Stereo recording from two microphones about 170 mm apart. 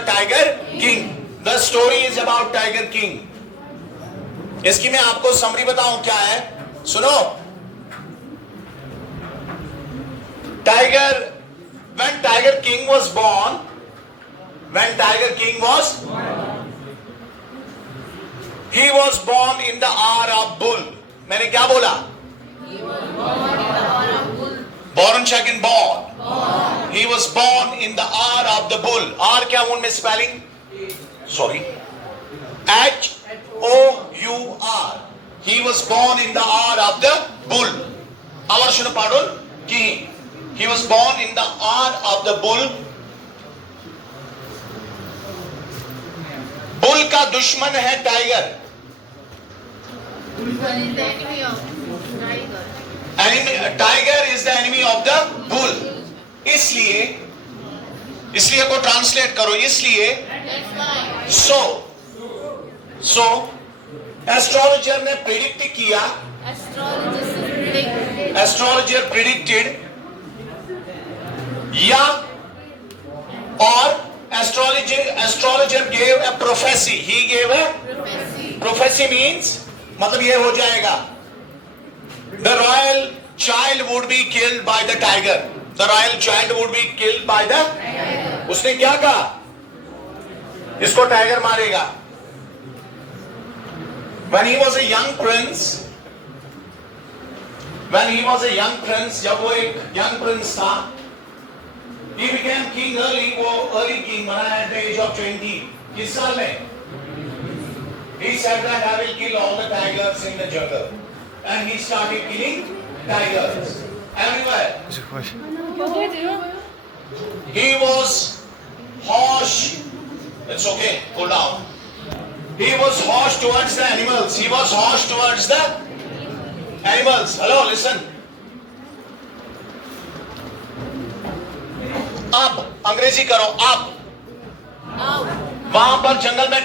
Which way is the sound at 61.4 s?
10° left (ahead or behind).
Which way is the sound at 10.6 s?
10° left (ahead or behind).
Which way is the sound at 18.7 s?
10° left (ahead or behind).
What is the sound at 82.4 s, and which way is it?
A man's voice, 10° right (ahead or behind).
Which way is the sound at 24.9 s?
Centre (ahead or behind).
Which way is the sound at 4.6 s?
15° left (ahead or behind).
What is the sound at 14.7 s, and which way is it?
A man's voice, 10° left (ahead or behind).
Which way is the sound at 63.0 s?
10° right (ahead or behind).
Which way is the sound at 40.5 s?
5° left (ahead or behind).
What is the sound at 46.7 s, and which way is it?
A man's voice, centre (ahead or behind).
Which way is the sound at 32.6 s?
10° right (ahead or behind).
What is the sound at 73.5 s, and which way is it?
A woman's voice, 5° left (ahead or behind).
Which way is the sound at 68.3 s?
10° right (ahead or behind).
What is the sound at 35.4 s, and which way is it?
A man's voice, 25° right (ahead or behind).